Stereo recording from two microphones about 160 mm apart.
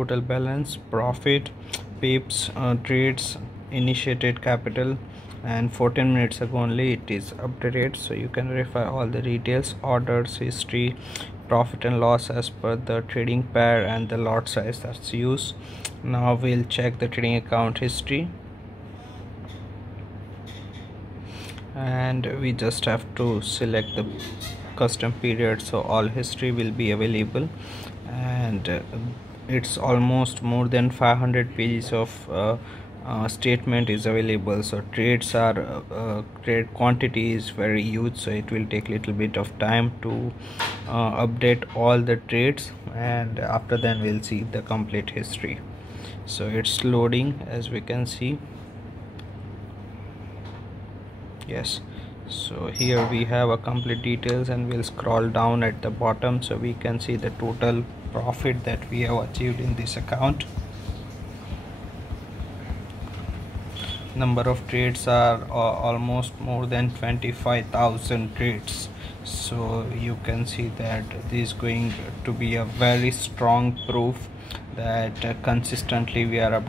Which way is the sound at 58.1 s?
5° left (ahead or behind).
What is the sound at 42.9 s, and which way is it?
Speech, 20° left (ahead or behind).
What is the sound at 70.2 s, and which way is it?
Speech, 5° left (ahead or behind).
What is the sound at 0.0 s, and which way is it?
Speech, 5° left (ahead or behind).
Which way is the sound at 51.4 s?
5° left (ahead or behind).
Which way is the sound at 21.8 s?
Centre (ahead or behind).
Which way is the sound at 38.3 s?
5° left (ahead or behind).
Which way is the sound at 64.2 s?
Centre (ahead or behind).